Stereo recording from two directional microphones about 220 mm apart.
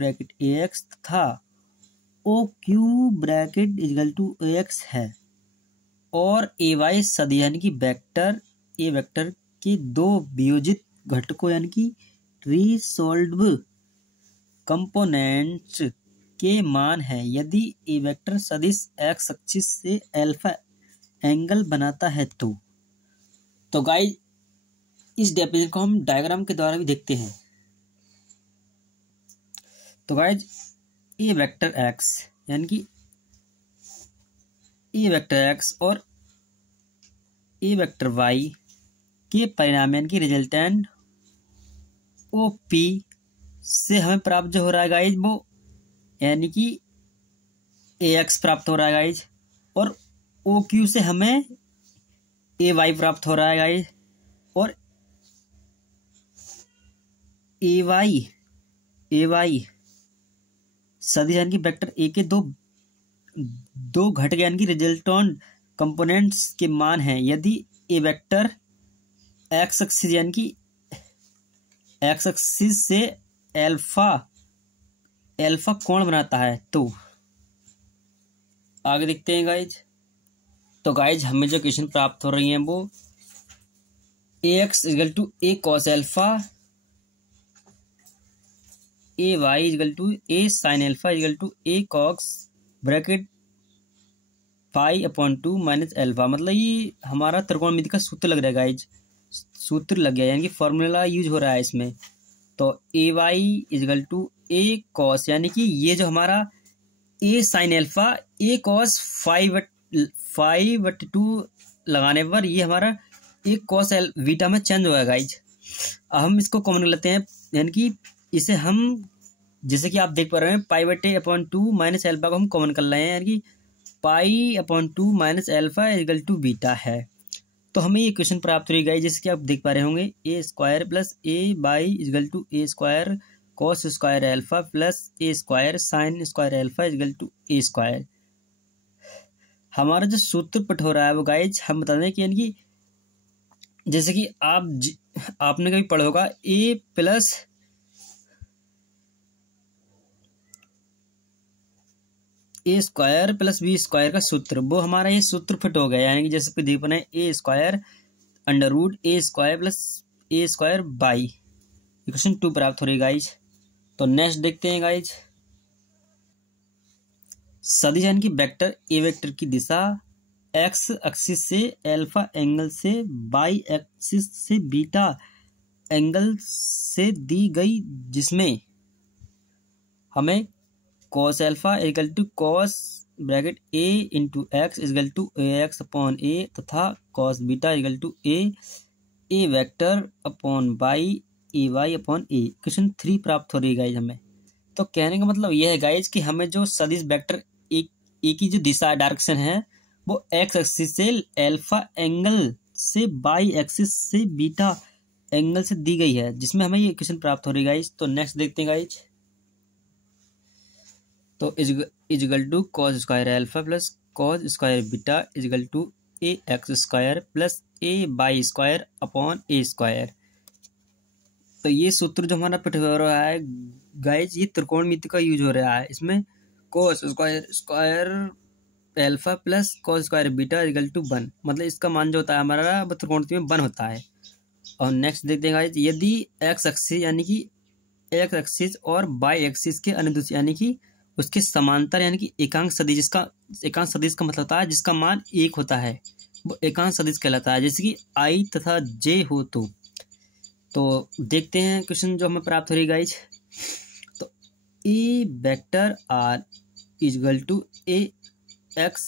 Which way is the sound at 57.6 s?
35° left (ahead or behind).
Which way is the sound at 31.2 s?
35° left (ahead or behind).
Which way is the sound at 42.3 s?
35° left (ahead or behind).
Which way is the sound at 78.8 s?
30° left (ahead or behind).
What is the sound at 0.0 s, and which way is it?
Speech, 35° left (ahead or behind).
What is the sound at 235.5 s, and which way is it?
Speech, 40° left (ahead or behind).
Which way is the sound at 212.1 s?
35° left (ahead or behind).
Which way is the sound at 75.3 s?
35° left (ahead or behind).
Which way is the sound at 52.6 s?
35° left (ahead or behind).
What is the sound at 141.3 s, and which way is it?
Speech, 35° left (ahead or behind).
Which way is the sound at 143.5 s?
35° left (ahead or behind).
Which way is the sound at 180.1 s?
25° left (ahead or behind).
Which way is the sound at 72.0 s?
30° left (ahead or behind).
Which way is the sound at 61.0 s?
35° left (ahead or behind).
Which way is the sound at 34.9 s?
40° left (ahead or behind).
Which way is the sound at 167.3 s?
35° left (ahead or behind).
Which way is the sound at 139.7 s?
35° left (ahead or behind).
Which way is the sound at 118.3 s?
40° left (ahead or behind).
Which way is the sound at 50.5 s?
35° left (ahead or behind).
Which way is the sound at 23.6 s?
25° left (ahead or behind).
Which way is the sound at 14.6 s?
35° left (ahead or behind).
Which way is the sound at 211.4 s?
35° left (ahead or behind).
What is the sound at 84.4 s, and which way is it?
Speech, 30° left (ahead or behind).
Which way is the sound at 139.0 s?
35° left (ahead or behind).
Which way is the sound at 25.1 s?
25° left (ahead or behind).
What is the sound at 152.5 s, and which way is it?
Speech, 40° left (ahead or behind).